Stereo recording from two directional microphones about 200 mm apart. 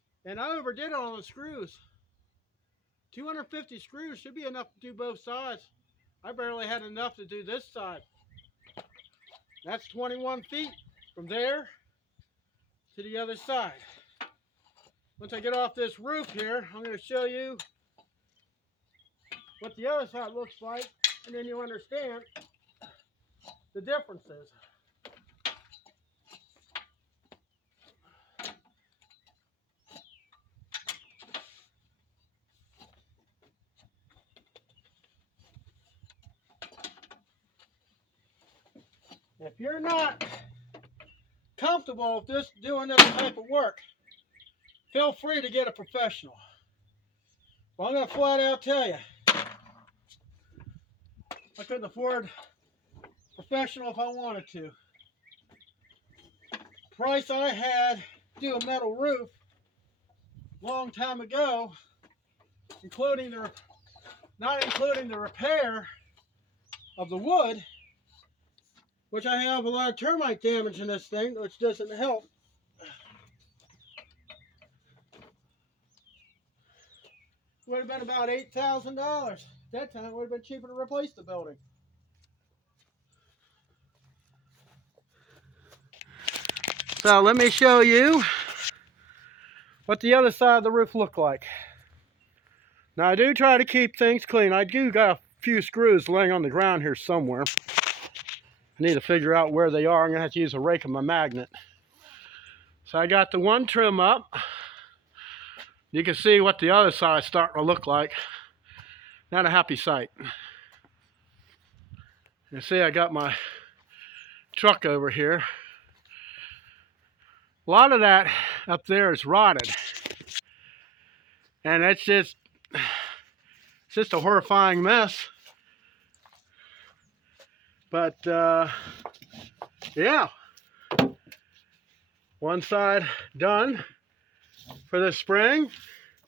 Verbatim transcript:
And I overdid it on the screws. two hundred fifty screws should be enough to do both sides. I barely had enough to do this side. That's twenty-one feet from there to the other side. Once I get off this roof here, I'm going to show you what the other side looks like, and then you understand the differences. If you're not comfortable with this, doing this type of work, feel free to get a professional. Well, I'm going to flat out tell you, I couldn't afford a professional if I wanted to. Price I had to do a metal roof a long time ago, including the, not including the repair of the wood, which I have a lot of termite damage in this thing, which doesn't help. Would have been about eight thousand dollars. At that time, it would have been cheaper to replace the building. So let me show you what the other side of the roof looked like. Now I do try to keep things clean. I do got a few screws laying on the ground here somewhere. I need to figure out where they are. I'm going to have to use a rake of my magnet. So I got the one trim up. You can see what the other side is starting to look like. Not a happy sight. You see I got my truck over here. A lot of that up there is rotted. And it's just, it's just a horrifying mess. But, uh, yeah, one side done for this spring.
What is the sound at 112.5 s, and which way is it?
Speech, 5° right (ahead or behind).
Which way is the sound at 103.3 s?
10° right (ahead or behind).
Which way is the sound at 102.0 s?
5° right (ahead or behind).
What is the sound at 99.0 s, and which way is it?
Speech, 10° right (ahead or behind).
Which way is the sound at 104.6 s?
25° right (ahead or behind).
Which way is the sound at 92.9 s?
15° right (ahead or behind).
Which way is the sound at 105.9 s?
5° right (ahead or behind).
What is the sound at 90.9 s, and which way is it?
Speech, 15° right (ahead or behind).